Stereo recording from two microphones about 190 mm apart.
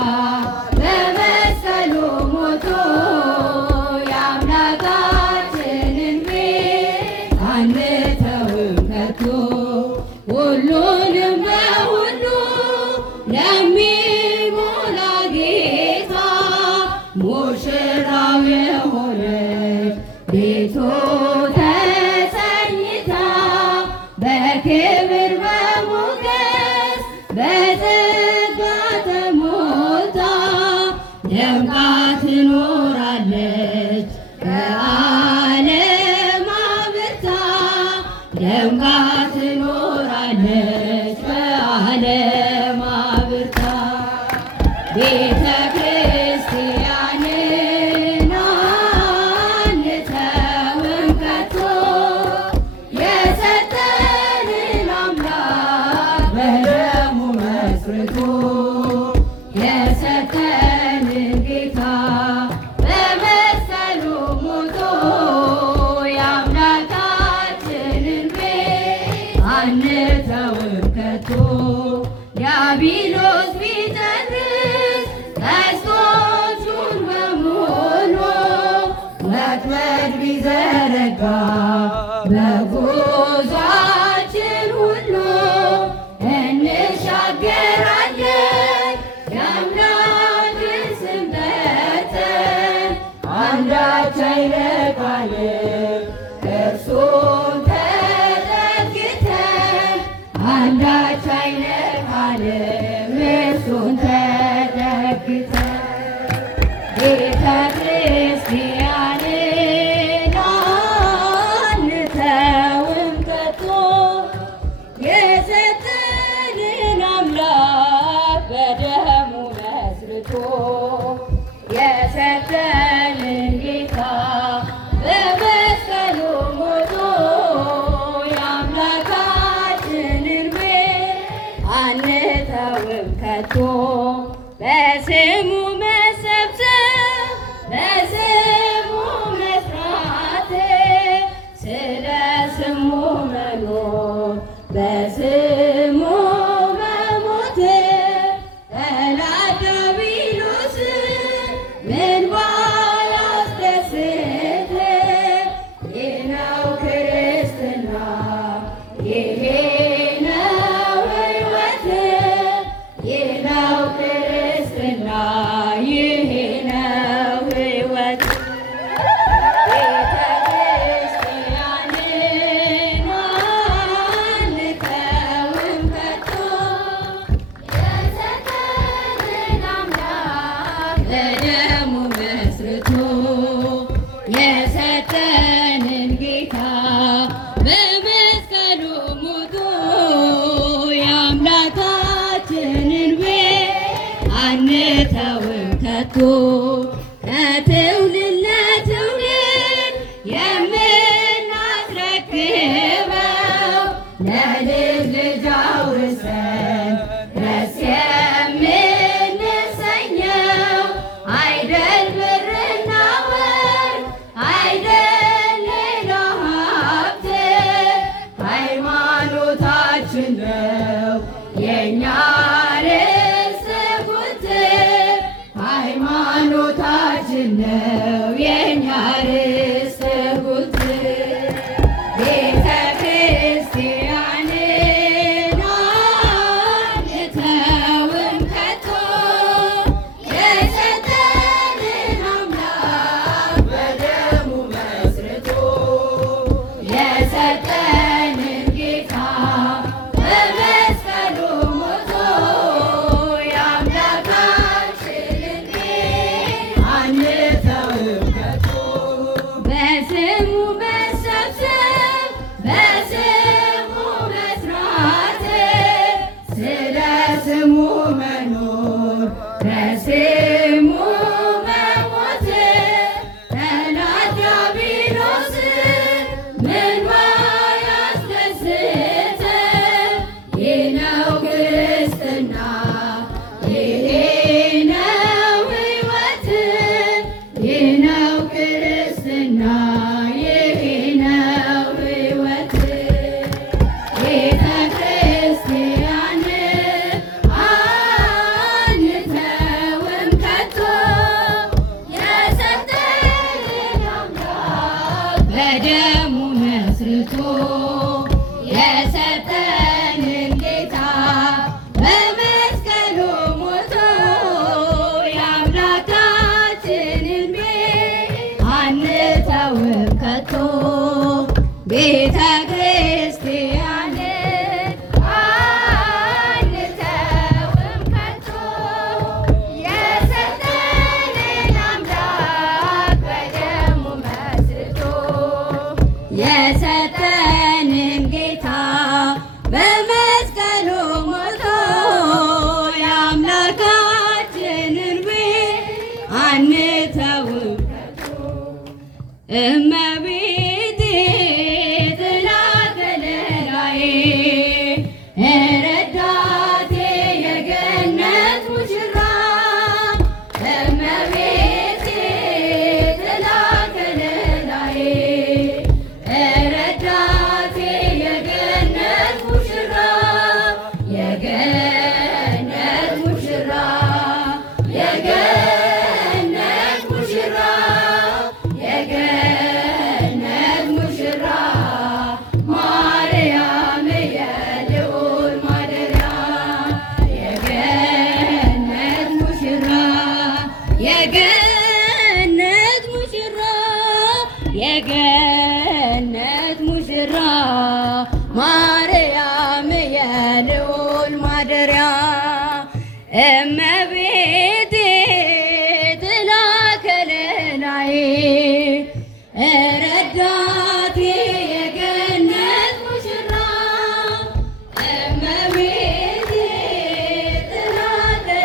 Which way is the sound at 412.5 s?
55° left (ahead or behind).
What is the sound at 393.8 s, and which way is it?
Music, 10° right (ahead or behind).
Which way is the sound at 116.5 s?
40° right (ahead or behind).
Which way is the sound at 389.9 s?
50° right (ahead or behind).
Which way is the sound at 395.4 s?
15° left (ahead or behind).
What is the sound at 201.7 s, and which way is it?
Singing, 5° left (ahead or behind).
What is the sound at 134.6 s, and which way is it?
Music, centre (ahead or behind).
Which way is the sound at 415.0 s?
55° left (ahead or behind).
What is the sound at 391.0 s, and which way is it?
Female singing, 45° right (ahead or behind).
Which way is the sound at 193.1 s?
Centre (ahead or behind).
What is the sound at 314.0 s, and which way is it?
Music, 55° right (ahead or behind).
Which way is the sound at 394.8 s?
5° left (ahead or behind).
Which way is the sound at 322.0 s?
Centre (ahead or behind).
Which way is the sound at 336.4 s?
10° right (ahead or behind).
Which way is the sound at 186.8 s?
40° left (ahead or behind).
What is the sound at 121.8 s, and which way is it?
Female singing, 10° right (ahead or behind).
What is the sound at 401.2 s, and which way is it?
Music, 20° left (ahead or behind).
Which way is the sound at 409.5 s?
20° left (ahead or behind).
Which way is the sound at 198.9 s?
Centre (ahead or behind).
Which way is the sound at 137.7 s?
10° left (ahead or behind).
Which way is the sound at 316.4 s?
50° right (ahead or behind).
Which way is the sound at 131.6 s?
20° right (ahead or behind).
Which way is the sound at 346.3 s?
15° left (ahead or behind).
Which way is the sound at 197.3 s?
10° right (ahead or behind).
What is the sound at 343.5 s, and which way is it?
Music, 5° left (ahead or behind).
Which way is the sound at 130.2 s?
15° right (ahead or behind).